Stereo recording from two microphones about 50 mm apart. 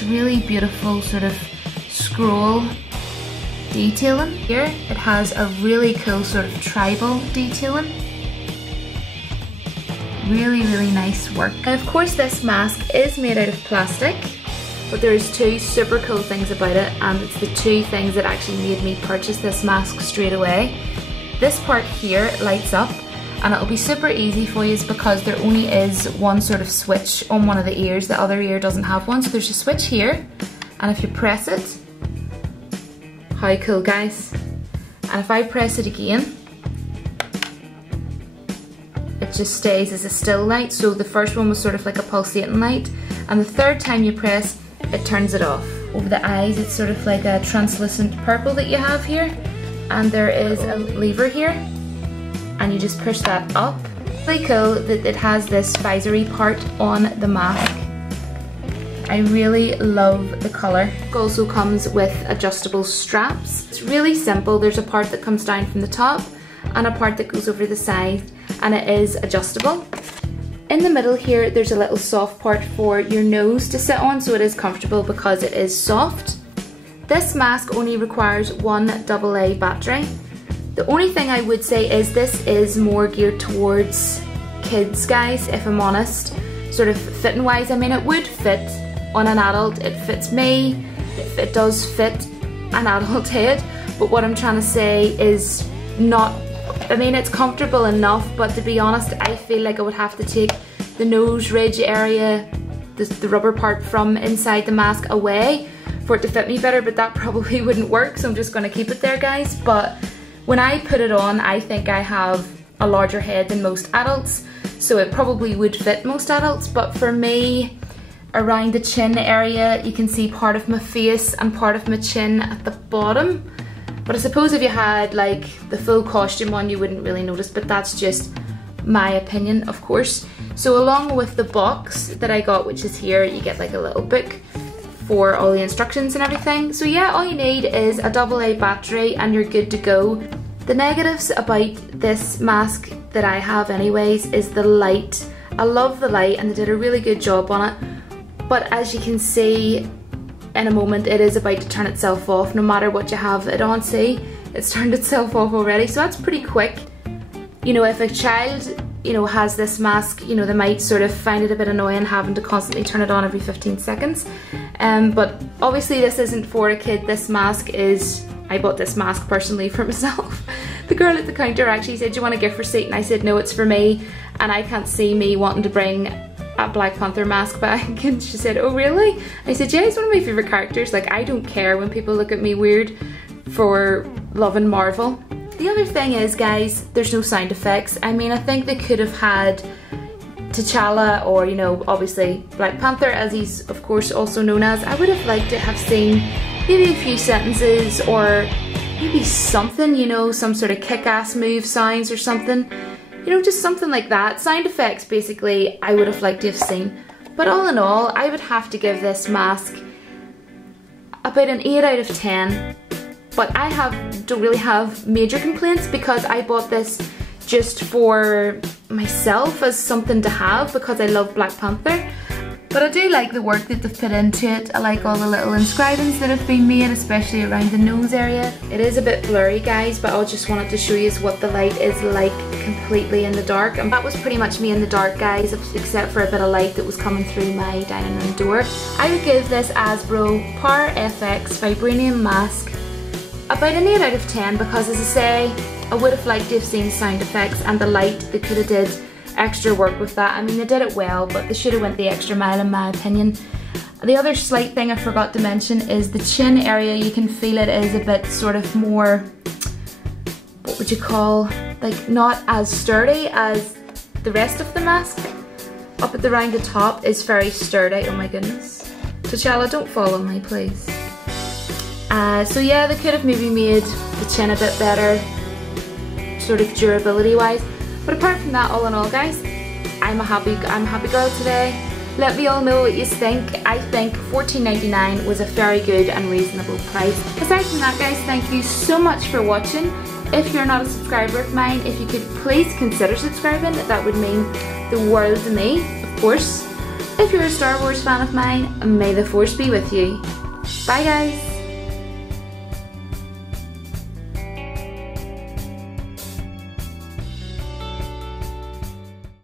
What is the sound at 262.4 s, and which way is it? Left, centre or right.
A woman's voice, right.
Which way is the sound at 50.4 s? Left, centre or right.
Right.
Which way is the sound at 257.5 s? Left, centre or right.
Right.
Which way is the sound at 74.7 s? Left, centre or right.
Right.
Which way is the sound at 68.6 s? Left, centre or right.
Right.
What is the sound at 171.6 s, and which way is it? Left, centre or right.
A woman's voice, right.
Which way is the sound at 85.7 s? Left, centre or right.
Right.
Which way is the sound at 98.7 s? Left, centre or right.
Right.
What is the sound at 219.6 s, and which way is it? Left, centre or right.
A woman's voice, right.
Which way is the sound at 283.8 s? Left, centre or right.
Centre.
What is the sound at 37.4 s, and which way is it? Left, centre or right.
Music, centre.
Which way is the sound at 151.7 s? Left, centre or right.
Right.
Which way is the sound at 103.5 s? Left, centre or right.
Right.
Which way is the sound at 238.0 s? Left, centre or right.
Centre.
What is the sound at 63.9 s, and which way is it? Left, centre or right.
A woman's voice, right.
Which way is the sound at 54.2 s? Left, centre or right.
Right.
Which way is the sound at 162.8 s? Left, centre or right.
Right.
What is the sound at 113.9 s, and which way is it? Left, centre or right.
Speech, right.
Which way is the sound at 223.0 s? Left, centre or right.
Centre.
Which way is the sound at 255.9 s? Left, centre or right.
Right.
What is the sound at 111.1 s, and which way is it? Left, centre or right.
Speech, centre.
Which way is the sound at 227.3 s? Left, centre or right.
Centre.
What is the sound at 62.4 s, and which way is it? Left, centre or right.
Speech, right.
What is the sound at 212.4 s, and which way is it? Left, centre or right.
Music, centre.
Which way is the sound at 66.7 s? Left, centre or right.
Right.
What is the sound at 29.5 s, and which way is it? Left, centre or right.
A woman's voice, centre.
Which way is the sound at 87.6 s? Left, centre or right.
Centre.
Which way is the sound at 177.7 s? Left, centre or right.
Right.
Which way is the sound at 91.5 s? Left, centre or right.
Centre.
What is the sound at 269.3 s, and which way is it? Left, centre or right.
Speech, centre.